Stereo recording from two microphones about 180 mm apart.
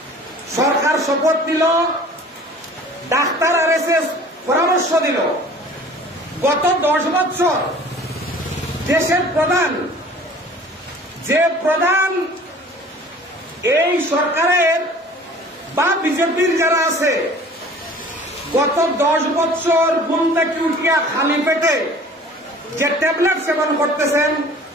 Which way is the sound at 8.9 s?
15° right (ahead or behind).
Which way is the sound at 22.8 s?
15° right (ahead or behind).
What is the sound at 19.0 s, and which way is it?
A man's voice, 10° right (ahead or behind).